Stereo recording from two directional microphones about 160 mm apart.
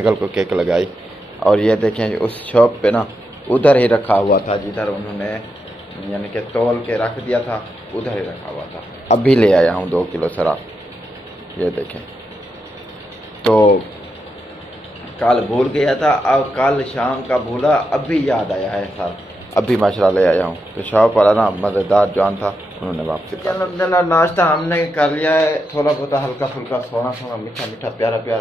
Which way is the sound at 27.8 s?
15° left (ahead or behind).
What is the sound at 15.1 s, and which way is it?
A man's voice, 5° left (ahead or behind).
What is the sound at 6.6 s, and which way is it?
Speech, centre (ahead or behind).